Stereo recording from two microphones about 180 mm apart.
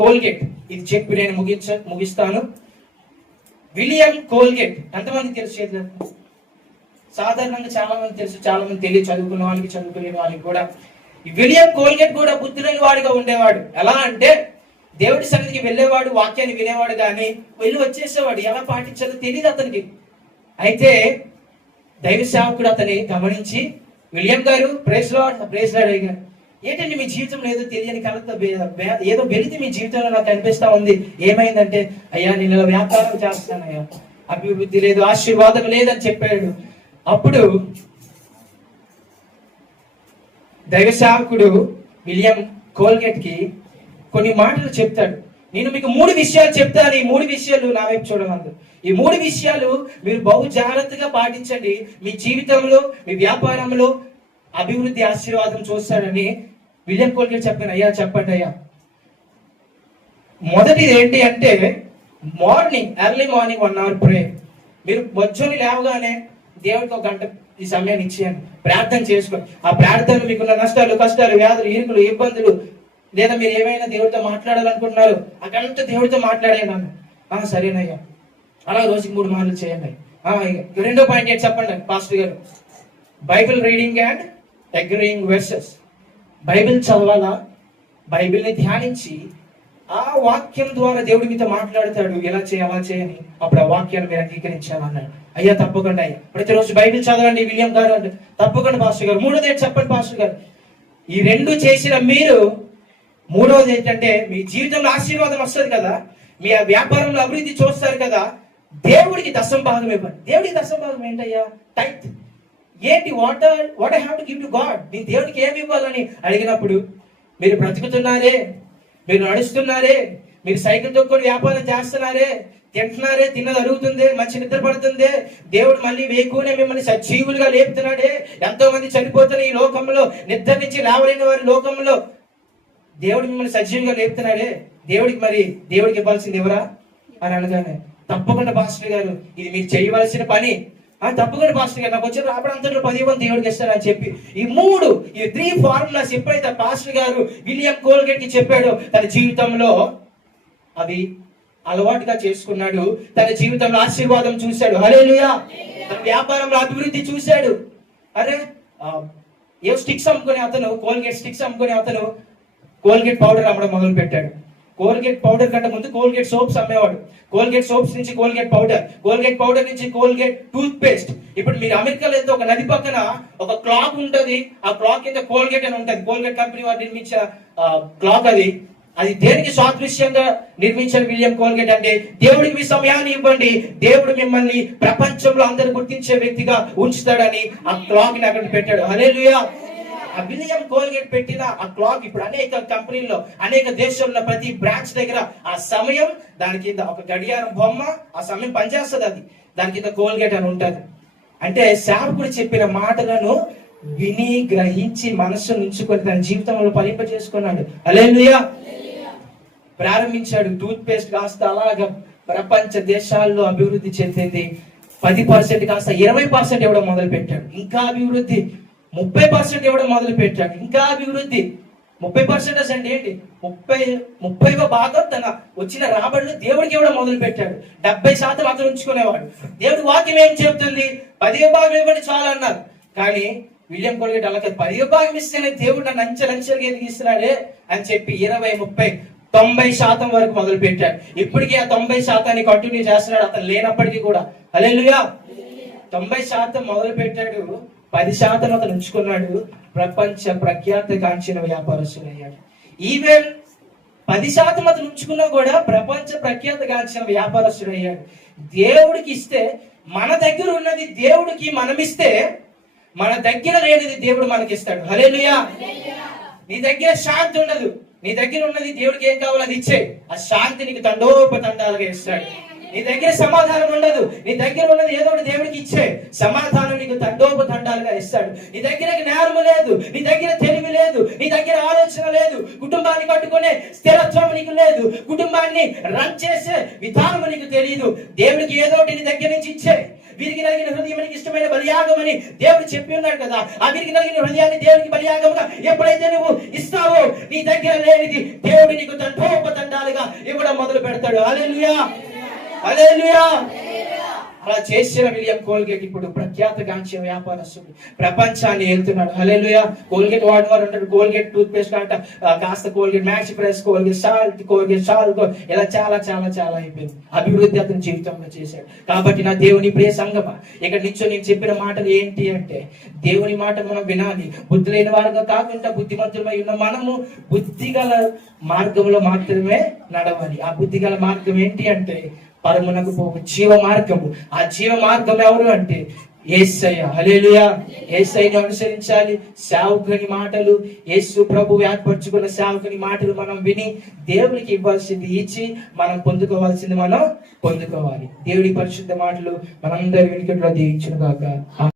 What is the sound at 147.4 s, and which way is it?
Speech, 35° right (ahead or behind).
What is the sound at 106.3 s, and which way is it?
A man's voice, 35° right (ahead or behind).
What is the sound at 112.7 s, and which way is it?
A man's voice, 35° right (ahead or behind).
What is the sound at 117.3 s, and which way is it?
Speech, 35° right (ahead or behind).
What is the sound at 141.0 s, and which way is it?
Speech, 35° right (ahead or behind).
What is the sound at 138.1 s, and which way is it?
Speech, 35° right (ahead or behind).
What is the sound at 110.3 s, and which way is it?
A man's voice, 35° right (ahead or behind).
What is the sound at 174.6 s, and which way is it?
A man's voice, 35° right (ahead or behind).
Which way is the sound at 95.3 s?
35° right (ahead or behind).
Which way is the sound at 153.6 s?
35° right (ahead or behind).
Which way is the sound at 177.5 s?
35° right (ahead or behind).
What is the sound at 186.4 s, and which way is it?
A man's voice, 35° right (ahead or behind).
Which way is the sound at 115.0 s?
35° right (ahead or behind).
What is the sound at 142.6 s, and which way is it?
Speech, 35° right (ahead or behind).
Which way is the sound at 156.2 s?
35° right (ahead or behind).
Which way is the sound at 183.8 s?
35° right (ahead or behind).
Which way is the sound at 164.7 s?
35° right (ahead or behind).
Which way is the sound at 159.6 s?
35° right (ahead or behind).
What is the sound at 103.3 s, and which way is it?
A man's voice, 35° right (ahead or behind).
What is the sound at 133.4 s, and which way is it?
Speech, 35° right (ahead or behind).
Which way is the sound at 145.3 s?
35° right (ahead or behind).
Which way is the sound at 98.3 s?
35° right (ahead or behind).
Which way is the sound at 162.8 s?
35° right (ahead or behind).